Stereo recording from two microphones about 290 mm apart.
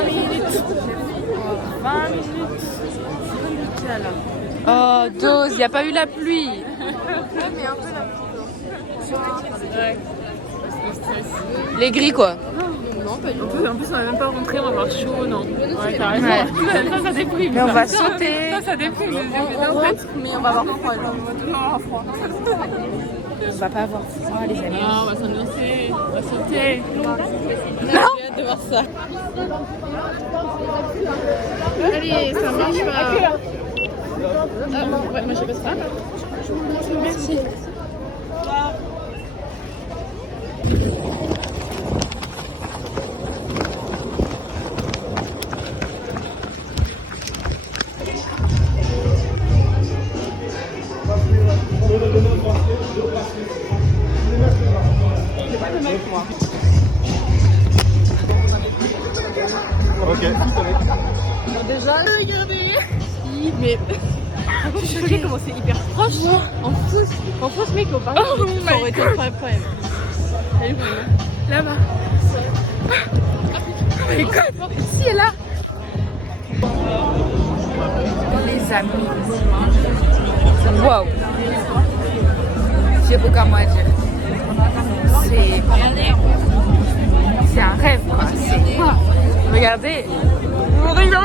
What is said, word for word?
vingt minutes. Oh, Dose, il n'y a pas eu la pluie. Ouais, mais un peu la pluie. Ouais. Les gris, quoi. Non, pas du tout. En plus, on va même pas rentrer, on va avoir chaud, non. Ouais, t'as raison. Ouais. Ça, ça déprime. Mais on va sauter. Ça, ça déprime. On, on rentre, mais on va avoir froid. On va avoir froid. On va pas avoir froid, les amis. Non, on va s'ambiancer. On va sauter. Non. J'ai hâte de voir ça. Allez, ça marche pas. Ah, ouais, moi je passe ça. Merci. Ok. Déjà, regardez. Mais je suis choquée comment c'est hyper proche. En fausse, en fausse mec, au parc. Oh, ça aurait été incroyable quand même. Salut, là-bas. Mais quoi? Si, elle est là. Les amis. Waouh. J'ai aucun mot à dire. C'est. C'est un rêve, quoi. C'est quoi? Regardez. Regardez.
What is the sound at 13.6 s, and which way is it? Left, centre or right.
Speech, centre.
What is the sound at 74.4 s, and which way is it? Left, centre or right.
Speech, left.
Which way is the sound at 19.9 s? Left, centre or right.
Centre.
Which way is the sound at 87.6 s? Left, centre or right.
Centre.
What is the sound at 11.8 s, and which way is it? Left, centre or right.
Speech, centre.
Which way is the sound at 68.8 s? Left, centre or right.
Centre.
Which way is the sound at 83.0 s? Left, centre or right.
Centre.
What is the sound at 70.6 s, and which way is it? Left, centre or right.
Speech, centre.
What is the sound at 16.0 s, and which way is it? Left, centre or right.
Speech, centre.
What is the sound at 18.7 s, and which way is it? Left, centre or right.
Speech, centre.